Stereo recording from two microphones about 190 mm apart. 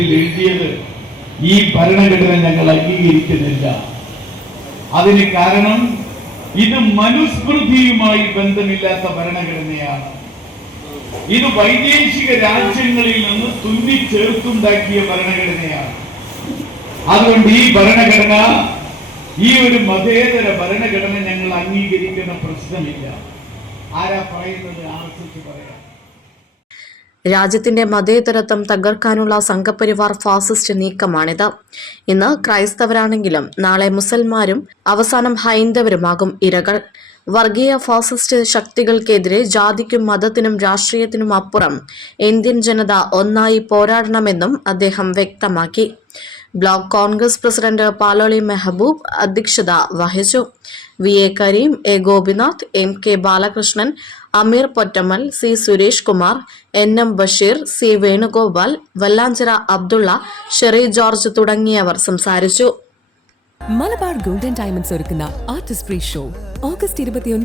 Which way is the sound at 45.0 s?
20° left (ahead or behind).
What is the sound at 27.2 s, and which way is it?
Speech, 20° left (ahead or behind).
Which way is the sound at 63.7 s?
Centre (ahead or behind).